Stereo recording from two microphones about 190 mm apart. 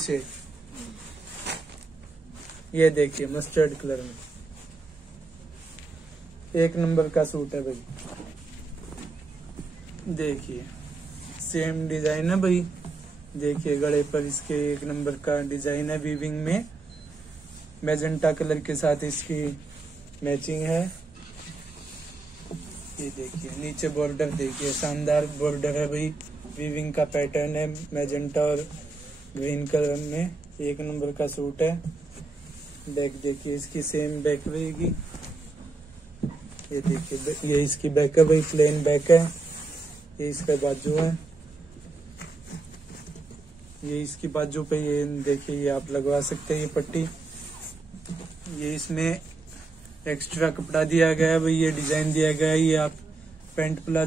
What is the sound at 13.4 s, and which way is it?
Speech, 5° left (ahead or behind).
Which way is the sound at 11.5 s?
5° left (ahead or behind).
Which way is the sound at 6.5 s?
15° left (ahead or behind).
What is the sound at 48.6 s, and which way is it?
Speech, centre (ahead or behind).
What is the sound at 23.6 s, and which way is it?
Speech, 5° left (ahead or behind).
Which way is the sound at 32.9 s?
20° left (ahead or behind).